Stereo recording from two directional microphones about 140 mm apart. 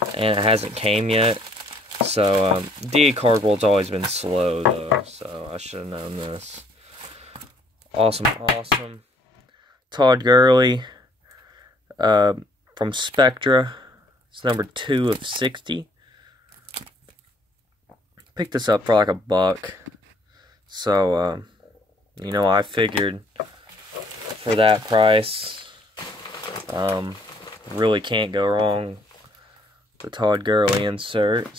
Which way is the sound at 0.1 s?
40° right (ahead or behind).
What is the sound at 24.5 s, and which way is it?
Speech, 35° right (ahead or behind).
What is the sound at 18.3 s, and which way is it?
Speech, 30° right (ahead or behind).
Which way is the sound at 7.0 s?
45° right (ahead or behind).